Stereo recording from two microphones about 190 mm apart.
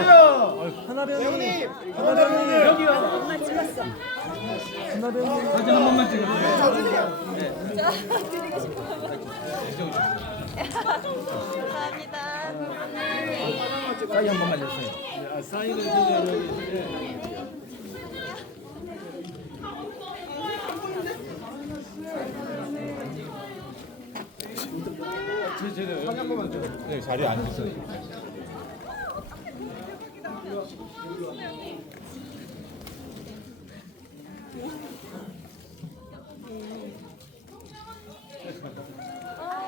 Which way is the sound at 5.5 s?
60° left (ahead or behind).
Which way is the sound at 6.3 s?
40° right (ahead or behind).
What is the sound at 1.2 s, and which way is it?
Speech, 45° right (ahead or behind).